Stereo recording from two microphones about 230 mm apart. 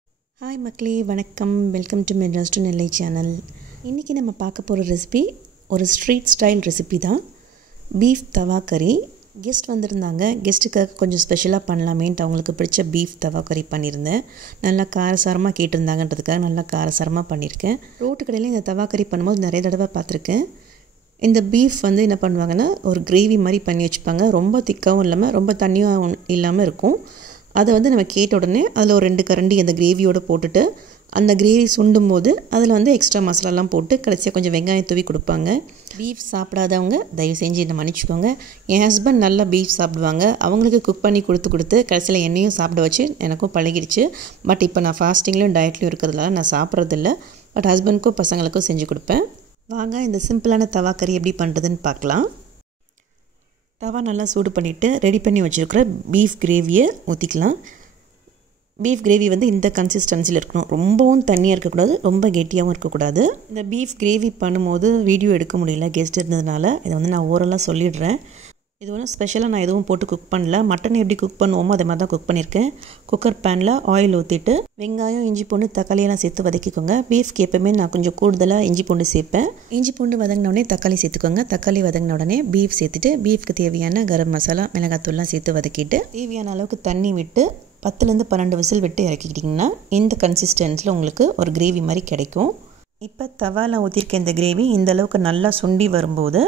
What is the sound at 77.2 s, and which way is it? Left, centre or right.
A woman's voice, right.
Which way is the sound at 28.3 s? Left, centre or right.
Right.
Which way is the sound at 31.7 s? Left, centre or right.
Right.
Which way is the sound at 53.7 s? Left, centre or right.
Right.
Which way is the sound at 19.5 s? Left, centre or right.
Right.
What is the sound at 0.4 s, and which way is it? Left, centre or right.
Speech, right.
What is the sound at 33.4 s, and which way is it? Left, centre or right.
Speech, right.